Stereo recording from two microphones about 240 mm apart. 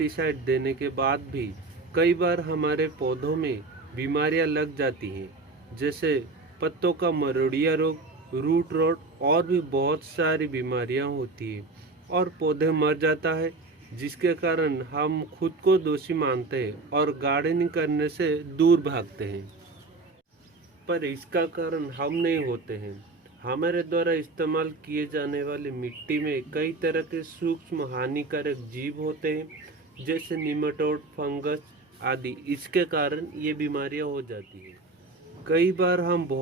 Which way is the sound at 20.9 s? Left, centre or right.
Right.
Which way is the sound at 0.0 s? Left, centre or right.
Right.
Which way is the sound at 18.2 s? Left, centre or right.
Right.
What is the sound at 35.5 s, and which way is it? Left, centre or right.
Speech, right.